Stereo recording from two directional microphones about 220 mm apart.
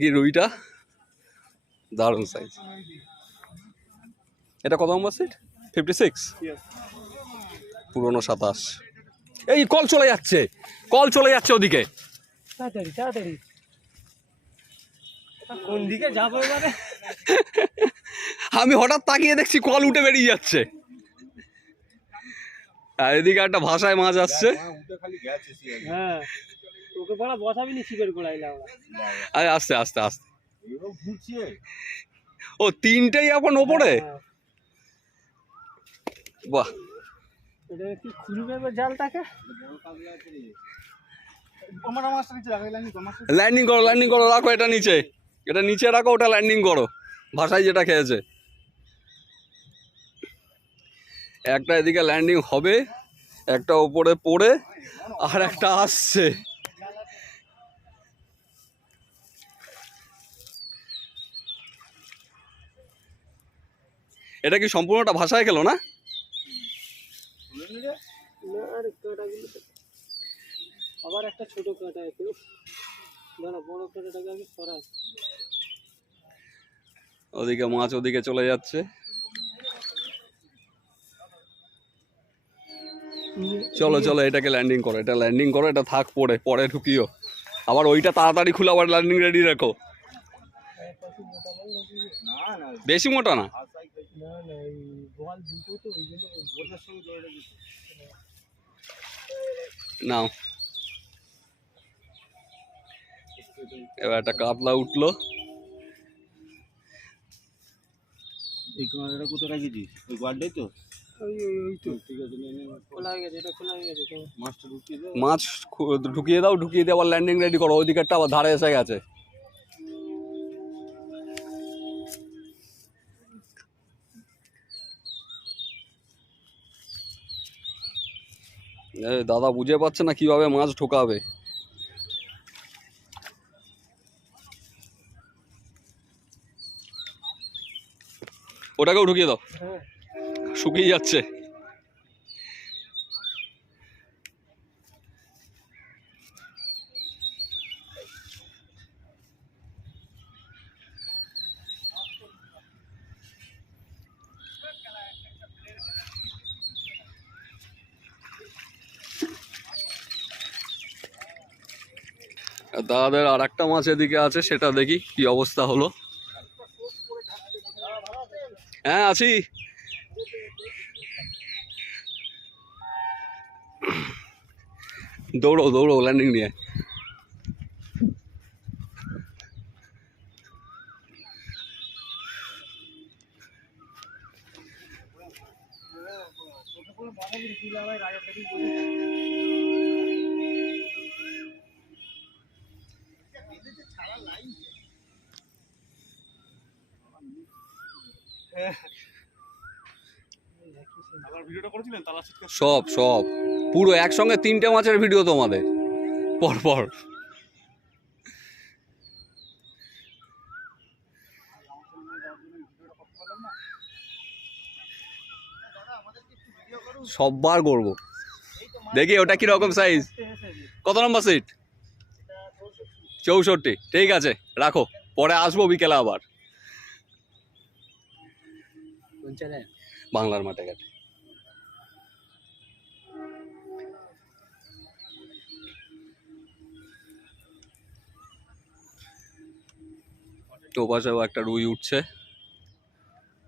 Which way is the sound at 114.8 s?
Centre (ahead or behind).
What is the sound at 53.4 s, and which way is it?
Speech, 10° right (ahead or behind).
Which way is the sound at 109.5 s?
15° left (ahead or behind).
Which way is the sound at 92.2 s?
40° left (ahead or behind).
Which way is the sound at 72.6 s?
50° right (ahead or behind).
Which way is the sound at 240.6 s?
Centre (ahead or behind).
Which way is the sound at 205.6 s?
50° right (ahead or behind).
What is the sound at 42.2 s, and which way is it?
A man's voice, 25° left (ahead or behind).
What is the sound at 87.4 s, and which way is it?
Speech, 15° left (ahead or behind).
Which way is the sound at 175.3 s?
10° right (ahead or behind).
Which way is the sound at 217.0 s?
20° left (ahead or behind).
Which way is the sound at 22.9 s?
10° left (ahead or behind).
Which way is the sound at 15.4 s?
5° right (ahead or behind).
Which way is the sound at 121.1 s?
Centre (ahead or behind).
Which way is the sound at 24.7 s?
35° left (ahead or behind).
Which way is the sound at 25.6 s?
Centre (ahead or behind).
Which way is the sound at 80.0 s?
Centre (ahead or behind).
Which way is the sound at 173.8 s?
5° left (ahead or behind).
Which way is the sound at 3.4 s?
5° right (ahead or behind).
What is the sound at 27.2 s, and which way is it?
Speech, 25° right (ahead or behind).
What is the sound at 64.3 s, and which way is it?
Speech, centre (ahead or behind).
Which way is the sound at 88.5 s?
5° left (ahead or behind).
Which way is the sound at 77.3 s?
Centre (ahead or behind).